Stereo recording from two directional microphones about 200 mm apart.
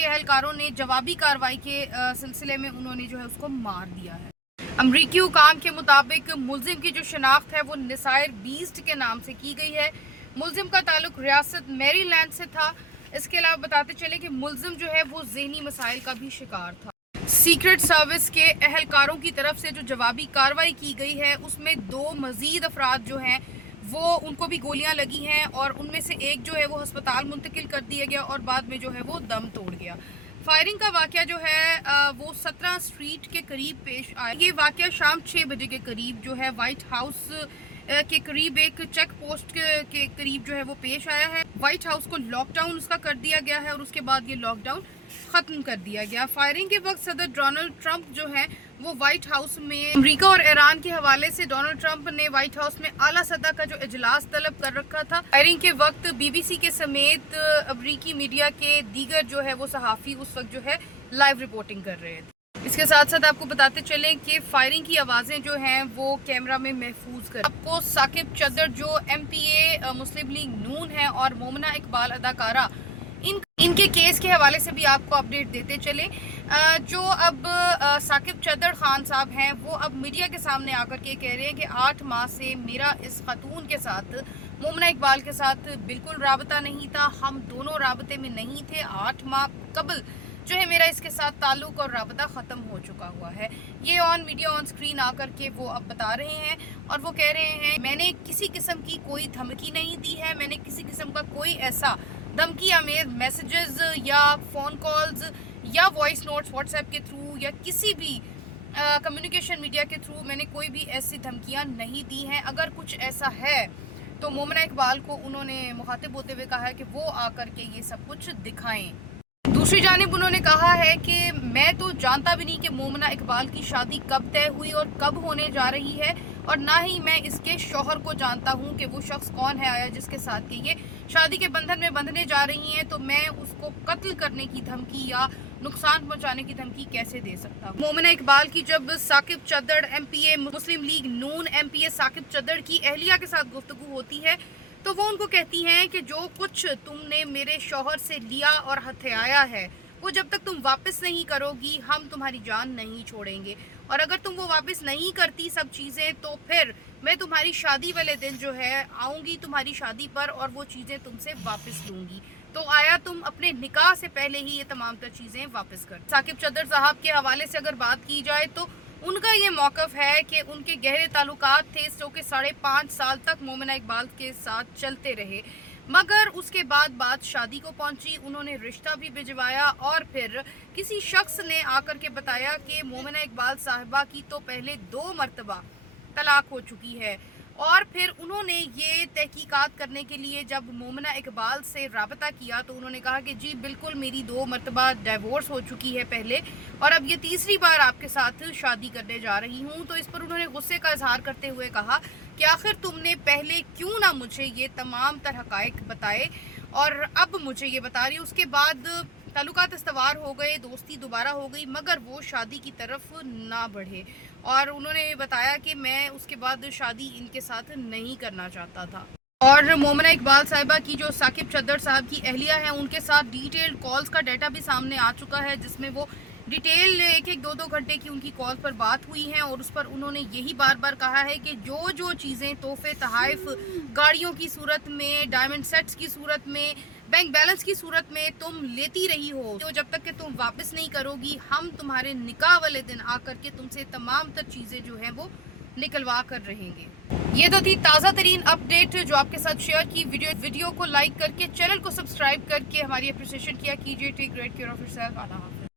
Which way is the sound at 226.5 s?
15° left (ahead or behind).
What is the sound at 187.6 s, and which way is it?
Speech, 10° left (ahead or behind).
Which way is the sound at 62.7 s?
5° left (ahead or behind).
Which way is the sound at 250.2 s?
10° left (ahead or behind).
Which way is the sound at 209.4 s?
15° left (ahead or behind).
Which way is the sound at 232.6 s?
15° left (ahead or behind).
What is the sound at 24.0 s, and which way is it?
Speech, 10° left (ahead or behind).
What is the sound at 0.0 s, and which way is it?
Speech, 10° left (ahead or behind).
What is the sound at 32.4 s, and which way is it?
Speech, 5° left (ahead or behind).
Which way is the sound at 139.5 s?
10° left (ahead or behind).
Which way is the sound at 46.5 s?
10° left (ahead or behind).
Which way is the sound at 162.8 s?
10° left (ahead or behind).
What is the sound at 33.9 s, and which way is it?
Speech, 5° left (ahead or behind).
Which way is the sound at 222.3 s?
15° left (ahead or behind).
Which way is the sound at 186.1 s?
10° left (ahead or behind).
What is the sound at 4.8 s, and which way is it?
Speech, 10° left (ahead or behind).